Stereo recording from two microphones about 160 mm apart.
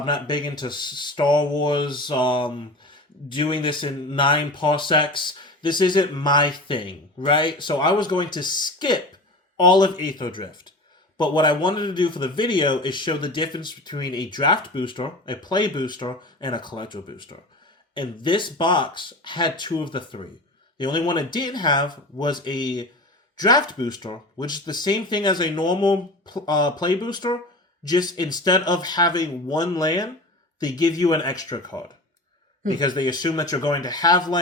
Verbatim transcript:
I'm not big into Star Wars, um, doing this in nine parsecs. This isn't my thing, right? So I was going to skip all of Aether Drift. But what I wanted to do for the video is show the difference between a draft booster, a play booster, and a collector booster. And this box had two of the three. The only one it didn't have was a draft booster, which is the same thing as a normal uh, play booster, just instead of having one land, they give you an extra card. Hmm. Because they assume that you're going to have land.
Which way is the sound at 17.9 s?
30° left (ahead or behind).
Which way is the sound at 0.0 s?
30° left (ahead or behind).